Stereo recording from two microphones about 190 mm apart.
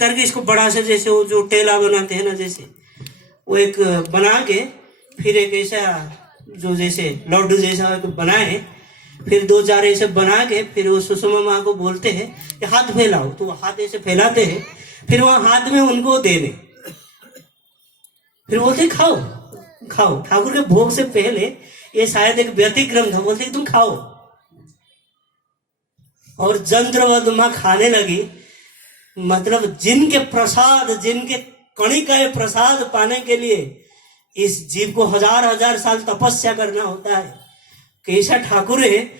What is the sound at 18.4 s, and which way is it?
A man's voice, 45° right (ahead or behind).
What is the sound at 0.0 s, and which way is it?
A man's voice, 50° right (ahead or behind).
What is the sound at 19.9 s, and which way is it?
A man's voice, 45° right (ahead or behind).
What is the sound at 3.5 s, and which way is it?
A man's voice, 45° right (ahead or behind).